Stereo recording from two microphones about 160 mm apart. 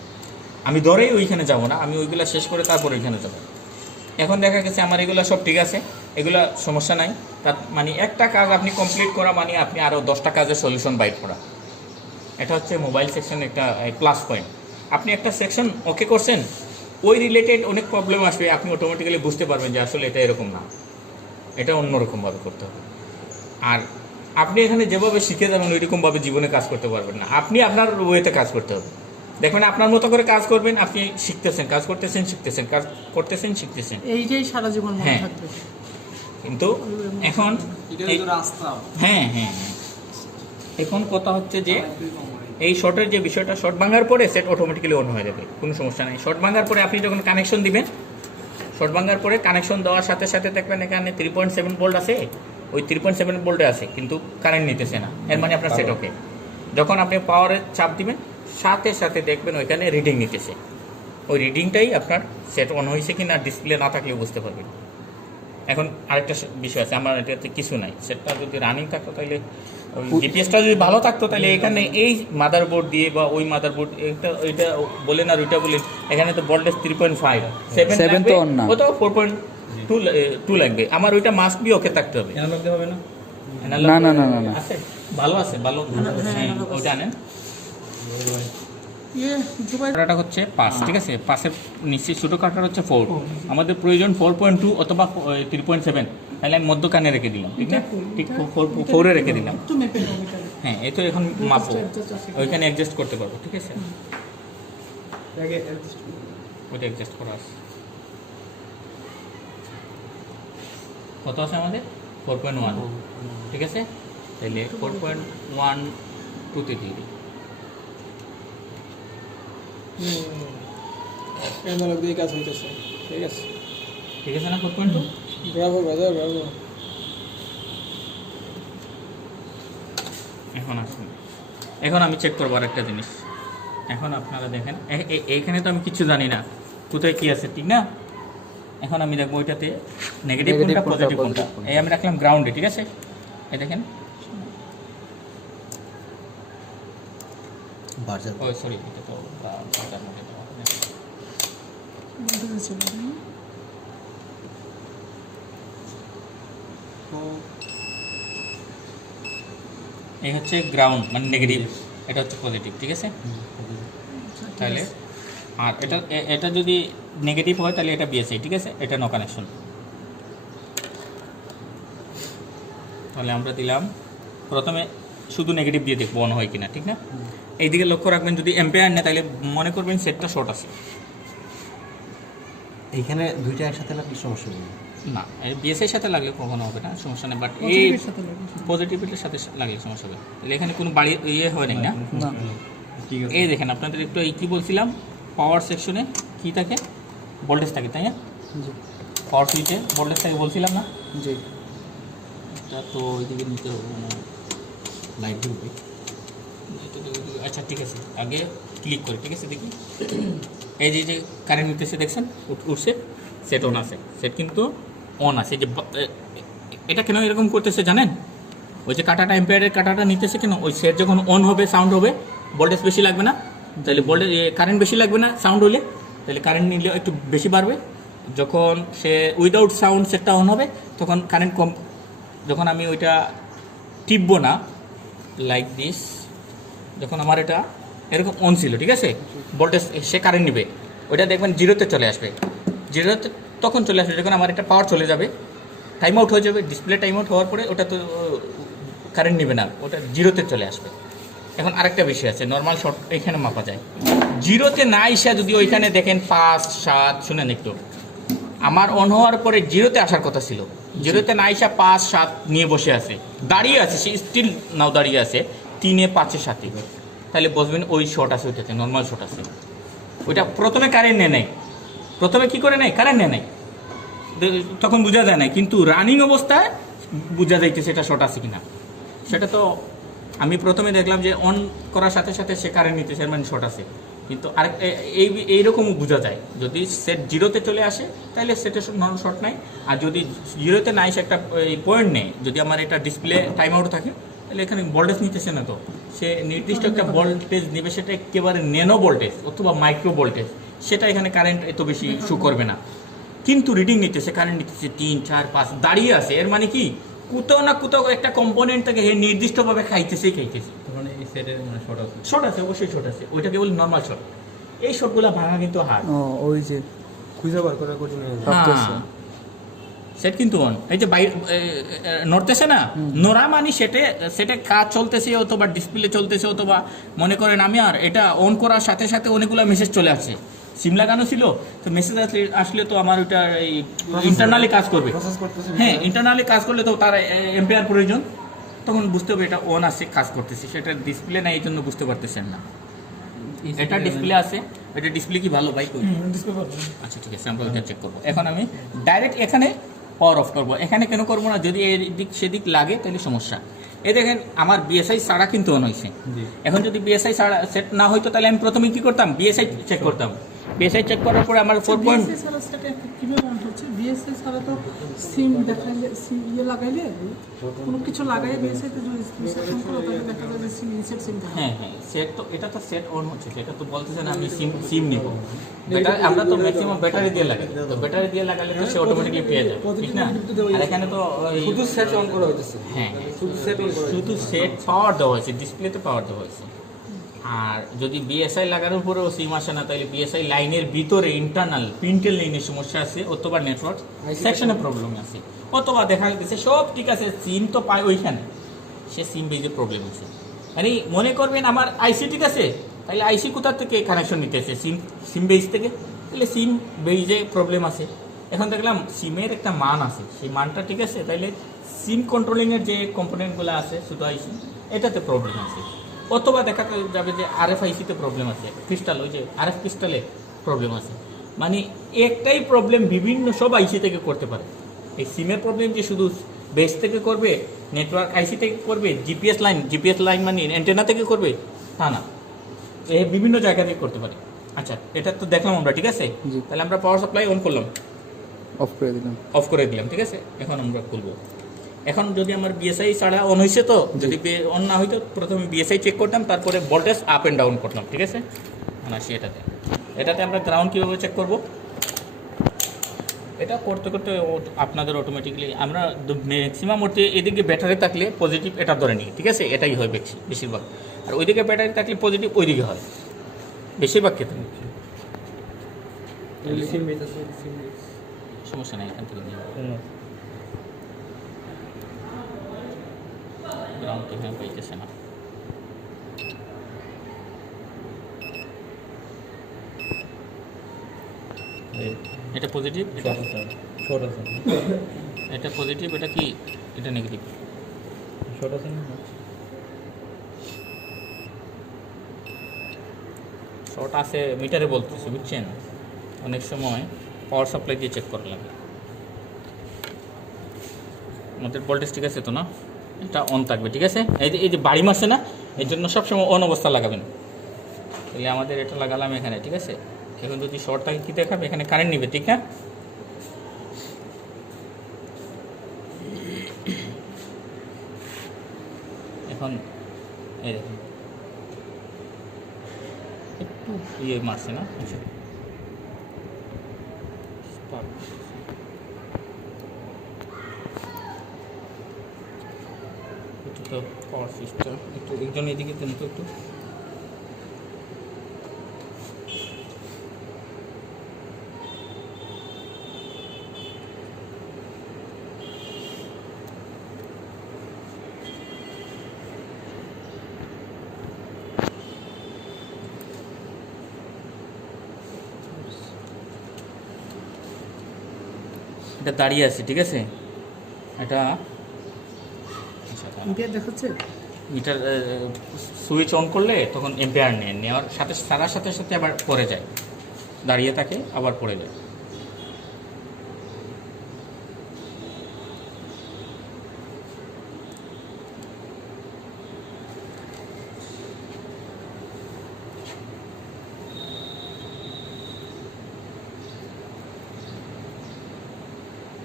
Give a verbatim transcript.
আমি ধরেই ওইখানে যাব না, আমি ওইগুলো শেষ করে তারপর ওইখানে যাব। এখন দেখা গেছে আমার এগুলো সব ঠিক আছে, এগুলো সমস্যা নাই। তার মানে একটা কাজ আপনি কমপ্লিট করা মানে আপনি আরও দশটা কাজের সলিউশন বাইর করা। এটা হচ্ছে মোবাইল সেকশন একটা প্লাস পয়েন্ট। আপনি একটা সেকশন ওকে করছেন, ওই রিলেটেড অনেক প্রবলেম আসবে, আপনি অটোমেটিক্যালি বুঝতে পারবেন যে আসলে এটা এরকম না, এটা অন্যরকমভাবে করতে হবে। আর আপনি এখানে যেভাবে শিখে যাবেন ওইরকমভাবে জীবনে কাজ করতে পারবেন না, আপনি আপনার ওয়েতে কাজ করতে হবে। দেখবেন আপনার মতো করে কাজ করবেন, আপনি শিখতেছেন, কাজ করতেছেন, শিখতেছেন, কাজ করতেছেন, শিখতেছেন, এইটাই সারা জীবন মনে থাকবে। কিন্তু এখন হ্যাঁ হ্যাঁ এখন কথা হচ্ছে যে এই শর্টের যে বিষয়টা, শর্ট ভাঙার পরে সেট অটোমেটিক্যালি অন হয়ে যাবে, কোনো সমস্যা নেই। শর্ট ভাঙার পরে আপনি যখন কানেকশন দিবেন, শর্ট ভাঙার পরে কানেকশন দেওয়ার সাথে সাথে দেখবেন এখানে থ্রি পয়েন্ট সেভেন ভোল্ট আছে, ওই থ্রি পয়েন্ট সেভেন ভোল্টে আছে কিন্তু কারেন্ট নিতেছে না, এর মানে আপনার সেট ওকে। যখন আপনি পাওয়ারে চাপ দিবেন সাথে সাথে দেখবেন ওইখানে রিডিং নিতেছে, ওই রিডিংটাই আপনার সেট অন হয়েছে কি না ডিসপ্লে না থাকলেও বুঝতে পারবেন। এখন আরেকটা বিষয় আছে, আমার এটাতে কিছু নাই, সেটটা যদি রানিং থাকতো তাহলে জিপিএসটা যদি ভালো থাকতো তাহলে এখানে এই মাদারবোর্ড দিয়ে বা ওই মাদারবোর্ড এটা ওইটা বলেন আর ওইটা বলেন, এখানে তো voltage three point five seven তো না, ও তো ফোর পয়েন্ট টু টু লাগবে। আমার ওইটা মাস্ক বি ওকে থাকতে হবে, অ্যানালগ হবে না? না না না না আছে, ভালো আছে, ভালো ওইটা আনেন। কাটাটা হচ্ছে পাঁচ, ঠিক আছে, পাঁচের নিচে ছোটো কাটার হচ্ছে ফোর, আমাদের প্রয়োজন ফোর পয়েন্ট টু অথবা থ্রি পয়েন্ট সেভেন, তাহলে আমি মধ্যখানে রেখে দিলাম, ঠিক না? ঠিক ফোরে রেখে দিলাম। হ্যাঁ এই তো এখন মাপো, ওইখানে অ্যাডজাস্ট করতে পারবো, ঠিক আছে, ওইটা অ্যাডজাস্ট করা আছে। কত আছে আমাদের? ফোর পয়েন্ট ওয়ান, ঠিক আছে, তাহলে ফোর পয়েন্ট ওয়ান টুতে দিয়ে দিই। অ্যানালগ দিয়ে কাজ হইতেছে, ঠিক আছে, ঠিক আছে না? Four point two, Bravo brother, Bravo. এখন আসুন, এখন আমি চেক করবো আরেকটা জিনিস। এখন আপনারা দেখেন এইখানে তো আমি কিছু জানি না কোথায় কি আছে, ঠিক না? এখন আমি দেখবো ওইটাতে নেগেটিভ কোনটা পজিটিভ কোনটা, এই আমি রাখলাম গ্রাউন্ডে, ঠিক আছে। এই দেখেন, ও সরি এটা তো বাজার মধ্যে দেওয়া হবে না। এই হচ্ছে গ্রাউন্ড মানে নেগেটিভ, এটা হচ্ছে পজিটিভ, ঠিক আছে? তাহলে আর এটা এটা যদি নেগেটিভ হয় তাহলে এটা বিএসআই, ঠিক আছে? এটা নো কানেকশন। তাহলে আমরা দিলাম, প্রথমে শুধু নেগেটিভ দিয়ে দেখবো অন হয় কিনা, ঠিক না? এইদিকে লক্ষ্য রাখবেন, যদি এম্পায়ার নেয় তাহলে মনে করবেন সেটটা শর্ট আছে। এইখানে দুইটা একসাথে লাগলে সমস্যা নেই না, বিএসআইয়ের সাথে লাগলে কখনো হবে না, সমস্যা নেই। বাট এই পজিটিভিটির সাথে লাগলে সমস্যা হবে। তাহলে এখানে কোনো বাড়ি ইয়ে হয় নাই না? এই দেখেন আপনাদের একটু এই কী বলছিলাম, পাওয়ার সেকশনে কী থাকে? ভোল্টেজ থাকে, তাই না? পাওয়ার সুইচে ভোল্টেজ থাকে বলছিলাম না? জি। এটা তো ওইদিকে নিতে হবে, মানে লাইট ঢুকবে। আচ্ছা ঠিক আছে, আগে ক্লিক করে, ঠিক আছে? দেখি এই যে যে কারেন্ট নিতেছে দেখছেন, উঠছে, সেট অন আছে, সেট কিন্তু অন আছে। যে এটা কেন এরকম করতেছে জানেন? ওই যে কাটাটা এম্পিয়ারের কাটাটা নিতেছে কেন? ওই সেট যখন অন হবে সাউন্ড হবে, ভোল্টেজ বেশি লাগবে না, তাহলে ভোল্টেজ কারেন্ট বেশি লাগবে না সাউন্ড হলে, তাহলে কারেন্ট নিলে একটু বেশি বাড়বে। যখন সে উইদাউট সাউন্ড সেটটা অন হবে তখন কারেন্ট কম। যখন আমি ওইটা টিপবো না লাইক দিস, যখন আমার এটা এরকম অন ছিল, ঠিক আছে, ভোল্টেজ সে কারেন্ট নিবে, ওইটা দেখবেন জিরোতে চলে আসবে। জিরোতে তখন চলে আসবে যখন আমার একটা পাওয়ার চলে যাবে, টাইম আউট হয়ে যাবে, ডিসপ্লে টাইম আউট হওয়ার পরে ওটা তো কারেন্ট নেবে না, ওটা জিরোতে চলে আসবে। এখন আরেকটা বিষয় আছে, নর্মাল শর্ট এখানে মাপা যায়, জিরোতে না এসে যদি ওইখানে দেখেন পাঁচ সাত, শুনেন একটু, আমার অন হওয়ার পরে জিরোতে আসার কথা ছিল, জিরোতে না এসে পাঁচ সাত নিয়ে বসে আছে, দাঁড়িয়ে আছে, সে স্টিল নাও দাঁড়িয়ে আছে তিনে পাঁচে সাতে, তাহলে বুঝবেন ওই শর্ট আছে, ওইটাতে নর্মাল শর্ট আছে। ওইটা প্রথমে কারেন্ট নেয় নেয়, প্রথমে কী করে নেয়? কারেন্ট নেয় নেয়, তখন বোঝা যায় না, কিন্তু রানিং অবস্থায় বোঝা যাইতে সেটা শর্ট আছে কিনা। সেটা তো আমি প্রথমে দেখলাম যে অন করার সাথে সাথে সে কারেন্ট নিতেছে, মানে শর্ট আছে। কিন্তু আরেক এই এইরকমও বোঝা যায়, যদি সেট জিরোতে চলে আসে তাহলে সেটা নন শর্ট নাই, আর যদি জিরোতে না এসে একটা পয়েন্ট নেই, যদি আমার এটা ডিসপ্লে টাইম আউট থাকে, তাহলে এখানে ভোল্টেজ নিতেছে না, তো সে নির্দিষ্ট একটা ভোল্টেজ নেবে, সেটা একেবারে ন্যানো ভোল্টেজ অথবা মাইক্রো ভোল্টেজ, সেটা এখানে কারেন্ট এত বেশি শো করবে না। কিন্তু রিডিং নিতেছে, কারেন্ট নিতেছে তিন চার পাঁচ, দাঁড়িয়ে আছে, এর মানে কি কোথাও না কোথাও একটা কম্পোনেন্ট থেকে হে নির্দিষ্টভাবে খাইতেছেই খাইতেছে, মানে এই সেটের মানে শর্ট আছে, শর্ট আছে, অবশ্যই শর্ট আছে, ওইটাকে বলি নর্মাল শর্ট। এই সবগুলা ভাঙা কিন্তু হার। ও ওই যে খুঁজে বার করা কঠিন হয়ে যাচ্ছে। সেট কিন্তু অন, এই যে বাইরে নড়তেছে না, নড়া মানে সেটে সেটে কাজ চলতেছে অথবা ডিসপ্লে চলতেছে অথবা মনে করেন আমি আর এটা অন করার সাথে সাথে অনেকগুলো মেসেজ চলে আসছে, সিম লাগানো ছিল তো মেসেজ আসলে তো আমার ওইটা এই ইন্টারনালি কাজ করবে, হ্যাঁ ইন্টারনালি কাজ করলে তো তার এম্পিয়ার প্রয়োজন, তখন বুঝতে হবে এটা অন আছে কাজ করতেছে, সেটা ডিসপ্লে না এই জন্য বুঝতে পারতেছেন না। এটা ডিসপ্লে আছে, এটা ডিসপ্লে কি ভালো ভাই? ডিসপ্লে ভালো। আচ্ছা ঠিক আছে, আমরা ওটা চেক করব। এখন আমি ডাইরেক্ট এখানে পাওয়ার অফ করবো। এখানে কেন করবো না, যদি এদিক সেদিক লাগে তাহলে সমস্যা। এই দেখেন আমার বিএসআই ছাড়া কিন্তু অন হয়েছে। এখন যদি বিএসআই ছাড়া সেট না হইতো তাহলে আমি প্রথমে কি করতাম, বিএসআই চেক করতাম। বিএসআই চেক করার পরে আমার ফোর পয়েন্ট ছাড়া সেট কিভাবে অন হচ্ছে? বিএসআই ছাড়া তো সিম দেখাইলে সিম ইয়ে লাগাইলে কোনো কিছু লাগাই বিএসআই তে যদি সেট অন করো তাহলে দেখা যায় যে সিম ইনসেট সিম থাকে। হ্যাঁ হ্যাঁ, সেট তো এটা তো সেট অন হচ্ছে, সেটা তো বলতেছে না আমি সিম সিম নিব। ব্যাটারি আমরা তো ম্যাক্সিমাম ব্যাটারি দিয়ে লাগাই, তো ব্যাটারি দিয়ে লাগালে তো সে অটোমেটিক্যালি পেয়ে যায়, ঠিক না? আর এখানে তো শুধু সেট অন করা হচ্ছে। হ্যাঁ শুধু সেট অন করা, শুধু সেট পাওয়ার দেওয়া হয়েছে, ডিসপ্লেতে পাওয়ার দেওয়া হয়েছে। আর যদি বিএসআই লাগানোর পরেও সিম আসে না তাহলে বিএসআই লাইনের ভিতরে ইন্টারনাল প্রিন্টের লাইনের সমস্যা আছে অথবা নেটওয়ার্ক সেকশনে প্রবলেম আছে অথবা দেখা যাচ্ছে সব ঠিক আছে সিম তো পায় ওইখানে, সে সিম বেজে প্রবলেম আছে। মানে মনে করবেন আমার আইসি ঠিক আছে, তাহলে আইসি কোথা থেকে কানেকশন নিতেছে, সিম সিম বেজ থেকে, তাহলে সিম বেজে প্রবলেম আছে। এখন দেখলাম সিমের একটা মান আছে, সেই মানটা ঠিক আছে, তাইলে সিম কন্ট্রোলিংয়ের যে কম্পোনেন্টগুলো আছে শুধু আইসি এটাতে প্রবলেম আছে, অথবা দেখা যাবে যে আরএফ আইসিতে প্রবলেম আছে, ক্রিস্টাল ওই যে আরএফ ক্রিস্টালে প্রবলেম আছে। মানে একটাই প্রবলেম বিভিন্ন সব আইসি থেকে করতে পারে। এই সিমের প্রবলেম যে শুধু বেস থেকে করবে, নেটওয়ার্ক আইসি থেকে করবে, জিপিএস লাইন জিপিএস লাইন মানে অ্যান্টেনা থেকে করবে তা না, এ বিভিন্ন জায়গা থেকে করতে পারে। আচ্ছা এটা তো দেখলাম আমরা, ঠিক আছে, তাহলে আমরা পাওয়ার সাপ্লাই অন করলাম, অফ করে দিলাম অফ করে দিলাম ঠিক আছে। এখন আমরা খুলবো। এখন যদি আমার বিএসআই ছাড়া অন হয়েছে, তো যদি অন না হইতো প্রথমে বিএসআই চেক করতাম, তারপরে ভোল্টেজ আপ অ্যান্ড ডাউন করতাম, ঠিক আছে। না সেটাতে এটাতে আমরা গ্রাউন্ড কীভাবে চেক করব, এটা করতে করতে আপনাদের অটোমেটিকলি আমরা ম্যাক্সিমাম ওতে এদিকে ব্যাটারি থাকলে পজিটিভ এটা ধরে নিই, ঠিক আছে, এটাই হয় বেশি বেশিরভাগ, আর ওইদিকে ব্যাটারি থাকলে পজিটিভ ওইদিকে হয় বেশিরভাগ ক্ষেত্রে। সমস্যা নেই, এখান থেকে গ্রাউন্ড তো এখানে পাইতেছে না। এটা পজিটিভ, এটা এটা পজিটিভ, এটা কি এটা নেগেটিভ। শর্ট আছে না, শর্ট আছে মিটারে বলতেছে, বুঝছেন। অনেক সময় পাওয়ার সাপ্লাই দিয়ে চেক করা লাগে। আমাদের ভোল্টেজ ঠিক আছে তো না, এটা অন থাকবে, ঠিক আছে। এই যে এই যে বাড়ি মারছে না, এর জন্য সবসময় অন অবস্থা লাগাবেন। তাহলে আমাদের এটা লাগালাম এখানে, ঠিক আছে। এখন যদি শর্ট থাকে কী দেখাবে, এখানে কারেন্ট নিবে, ঠিক না। এখন এই দেখুন একটু ইয়ে মারছে না, আচ্ছা একটু তো পাওয়ার সিস্টেম একটু একজন এদিকে দেন তো একটু। এটা দাঁড়িয়ে আছে, ঠিক আছে। এটা এম্পিয়ার দেখাচ্ছে, মিটার সুইচ অন করলে তখন এম্পিয়ার নেয়, নেওয়ার সাথে সারার সাথে সাথে আবার পড়ে যায়, দাঁড়িয়ে থাকে আবার পড়ে যায়।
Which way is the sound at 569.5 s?
75° left (ahead or behind).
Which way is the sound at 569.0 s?
60° left (ahead or behind).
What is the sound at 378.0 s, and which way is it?
A man's voice, 30° left (ahead or behind).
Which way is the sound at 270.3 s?
90° left.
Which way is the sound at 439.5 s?
70° left (ahead or behind).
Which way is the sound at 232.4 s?
90° left.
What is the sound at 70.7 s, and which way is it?
A man's voice, 55° left (ahead or behind).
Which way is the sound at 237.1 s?
75° left (ahead or behind).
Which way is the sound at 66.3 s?
55° left (ahead or behind).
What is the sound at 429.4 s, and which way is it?
A man's voice, 20° left (ahead or behind).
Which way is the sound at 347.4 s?
90° left.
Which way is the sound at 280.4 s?
90° left.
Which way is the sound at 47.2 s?
55° left (ahead or behind).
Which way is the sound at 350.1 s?
70° left (ahead or behind).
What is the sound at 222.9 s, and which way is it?
Speech, 35° left (ahead or behind).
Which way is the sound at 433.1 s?
20° left (ahead or behind).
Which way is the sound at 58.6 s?
60° left (ahead or behind).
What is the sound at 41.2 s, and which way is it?
A man's voice, 45° left (ahead or behind).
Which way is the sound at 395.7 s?
40° left (ahead or behind).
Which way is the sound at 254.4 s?
75° left (ahead or behind).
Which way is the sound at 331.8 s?
90° left.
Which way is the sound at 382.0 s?
80° right.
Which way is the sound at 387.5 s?
30° left (ahead or behind).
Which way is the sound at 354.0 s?
90° left.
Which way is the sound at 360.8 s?
55° left (ahead or behind).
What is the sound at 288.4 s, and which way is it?
A man's voice, 80° left.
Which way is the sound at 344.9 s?
90° left.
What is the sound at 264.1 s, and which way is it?
A man's voice, 90° left.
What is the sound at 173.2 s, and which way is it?
A man's voice, 60° left (ahead or behind).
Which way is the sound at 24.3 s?
55° left (ahead or behind).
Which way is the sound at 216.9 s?
35° left (ahead or behind).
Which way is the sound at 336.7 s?
75° left (ahead or behind).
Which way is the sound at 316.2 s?
20° right (ahead or behind).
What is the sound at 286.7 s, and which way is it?
A man's voice, 90° left.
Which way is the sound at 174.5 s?
40° left (ahead or behind).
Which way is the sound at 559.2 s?
65° left (ahead or behind).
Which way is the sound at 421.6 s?
35° left (ahead or behind).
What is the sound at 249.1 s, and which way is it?
A man's voice, 90° left.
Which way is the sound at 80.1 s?
60° left (ahead or behind).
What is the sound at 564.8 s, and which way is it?
A man's voice, 70° left (ahead or behind).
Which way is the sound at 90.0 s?
90° left.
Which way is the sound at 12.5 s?
55° left (ahead or behind).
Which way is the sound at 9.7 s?
70° left (ahead or behind).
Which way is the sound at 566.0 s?
65° left (ahead or behind).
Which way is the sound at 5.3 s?
70° left (ahead or behind).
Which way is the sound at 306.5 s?
90° left.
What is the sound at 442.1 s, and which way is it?
A man's voice, 60° left (ahead or behind).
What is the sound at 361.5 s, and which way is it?
A man's voice, 90° left.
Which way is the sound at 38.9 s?
45° left (ahead or behind).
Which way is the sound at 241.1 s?
90° left.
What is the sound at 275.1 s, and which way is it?
A man's voice, 90° left.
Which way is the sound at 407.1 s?
30° left (ahead or behind).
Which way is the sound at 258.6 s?
70° left (ahead or behind).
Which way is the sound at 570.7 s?
60° left (ahead or behind).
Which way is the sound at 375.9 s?
25° left (ahead or behind).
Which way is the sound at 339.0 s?
90° left.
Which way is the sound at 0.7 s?
60° left (ahead or behind).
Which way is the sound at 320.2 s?
70° left (ahead or behind).